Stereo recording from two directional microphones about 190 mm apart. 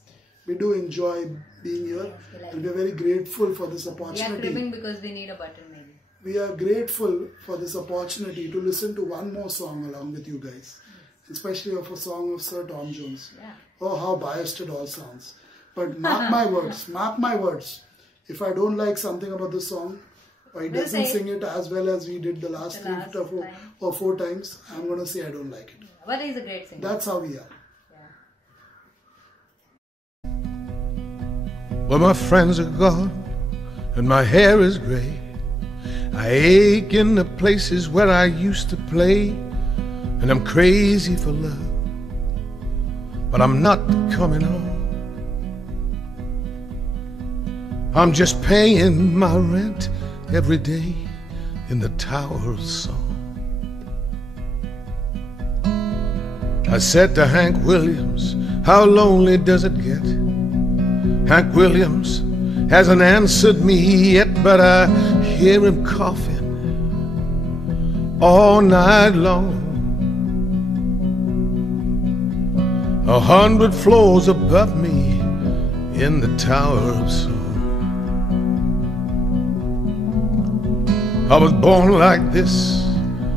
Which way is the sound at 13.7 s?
Centre (ahead or behind).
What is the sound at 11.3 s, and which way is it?
Speech, centre (ahead or behind).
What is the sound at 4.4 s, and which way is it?
Speech, 15° left (ahead or behind).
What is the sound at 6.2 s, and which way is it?
Speech, centre (ahead or behind).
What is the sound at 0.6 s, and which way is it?
Speech, 5° right (ahead or behind).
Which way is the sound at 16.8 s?
Centre (ahead or behind).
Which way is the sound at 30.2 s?
Centre (ahead or behind).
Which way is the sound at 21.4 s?
Centre (ahead or behind).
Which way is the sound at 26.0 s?
15° left (ahead or behind).